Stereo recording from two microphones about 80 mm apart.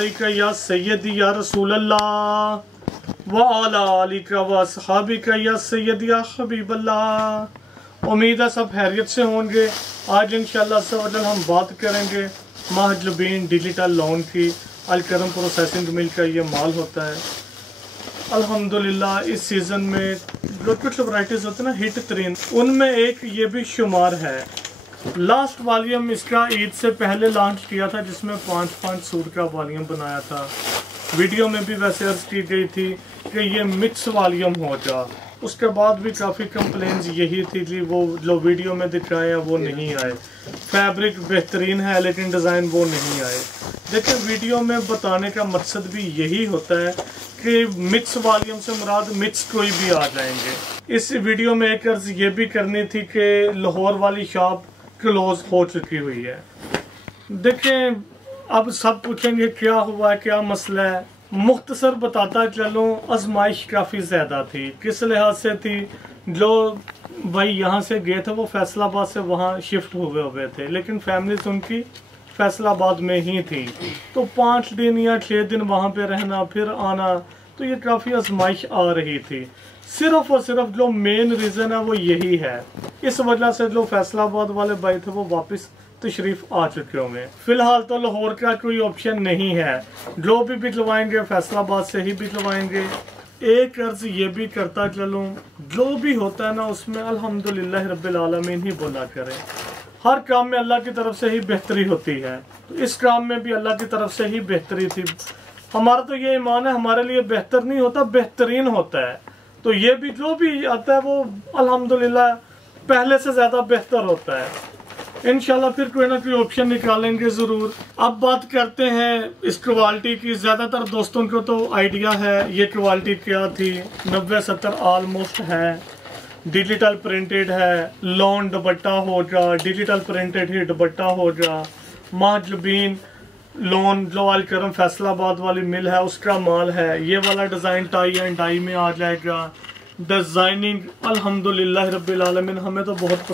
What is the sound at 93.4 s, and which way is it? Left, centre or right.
Speech, centre.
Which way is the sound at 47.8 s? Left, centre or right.
Centre.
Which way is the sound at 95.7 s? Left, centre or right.
Centre.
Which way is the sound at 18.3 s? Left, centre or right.
Centre.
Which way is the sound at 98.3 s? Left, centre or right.
Centre.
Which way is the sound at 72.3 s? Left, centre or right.
Centre.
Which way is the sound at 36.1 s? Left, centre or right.
Centre.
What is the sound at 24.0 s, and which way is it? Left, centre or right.
Speech, centre.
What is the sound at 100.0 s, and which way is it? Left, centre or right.
A man's voice, centre.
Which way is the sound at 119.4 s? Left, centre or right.
Centre.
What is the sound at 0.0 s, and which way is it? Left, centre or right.
Speech, centre.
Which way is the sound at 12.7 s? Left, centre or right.
Centre.